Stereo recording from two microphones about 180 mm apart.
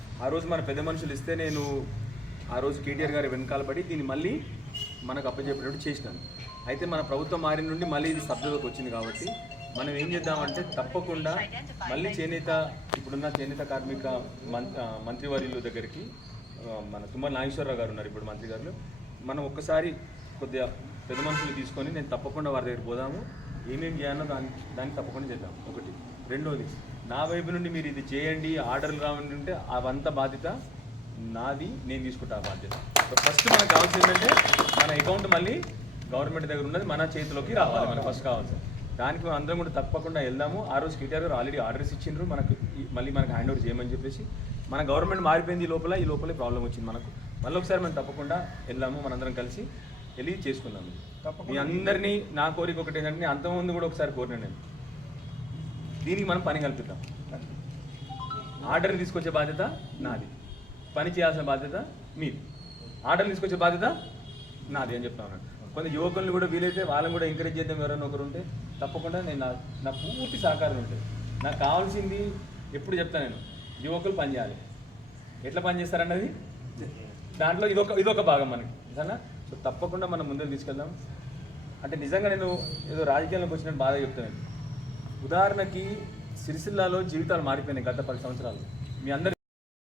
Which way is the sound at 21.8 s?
5° right (ahead or behind).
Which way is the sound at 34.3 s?
25° left (ahead or behind).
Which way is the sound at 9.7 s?
5° right (ahead or behind).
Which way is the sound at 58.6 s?
Centre (ahead or behind).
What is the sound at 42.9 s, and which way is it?
A man's voice, centre (ahead or behind).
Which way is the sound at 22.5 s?
5° right (ahead or behind).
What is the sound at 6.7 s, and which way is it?
A man's voice, 5° right (ahead or behind).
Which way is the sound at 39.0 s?
5° right (ahead or behind).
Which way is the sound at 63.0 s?
5° right (ahead or behind).